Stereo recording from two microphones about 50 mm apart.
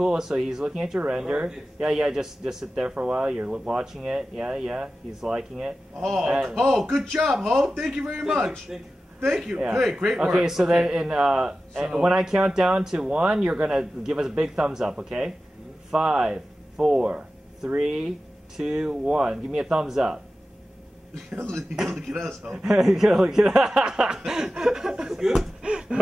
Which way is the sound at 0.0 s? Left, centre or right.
Centre.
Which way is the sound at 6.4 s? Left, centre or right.
Centre.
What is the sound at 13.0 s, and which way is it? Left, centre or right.
Speech, centre.